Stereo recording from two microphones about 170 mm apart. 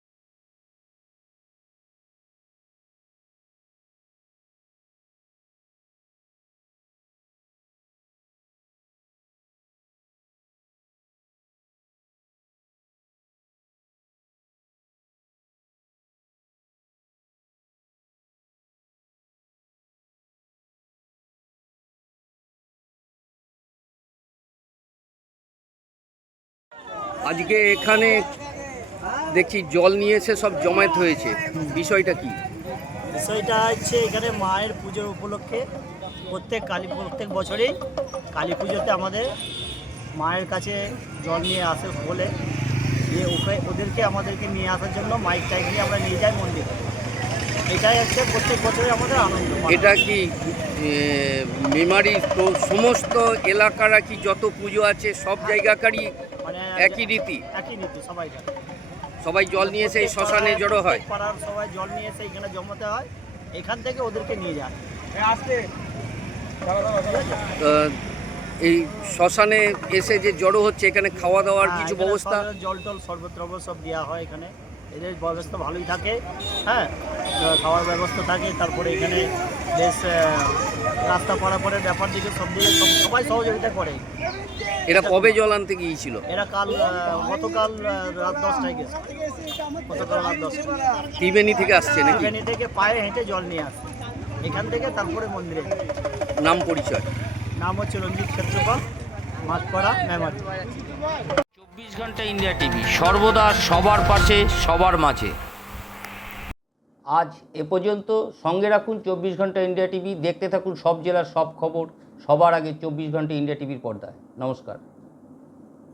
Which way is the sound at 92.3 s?
25° left (ahead or behind).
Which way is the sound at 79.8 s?
25° left (ahead or behind).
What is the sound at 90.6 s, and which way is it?
Speech, 40° right (ahead or behind).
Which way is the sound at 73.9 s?
25° left (ahead or behind).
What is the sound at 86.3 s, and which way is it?
Speech, 25° left (ahead or behind).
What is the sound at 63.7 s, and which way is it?
Speech, 25° left (ahead or behind).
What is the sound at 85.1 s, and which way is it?
Speech, centre (ahead or behind).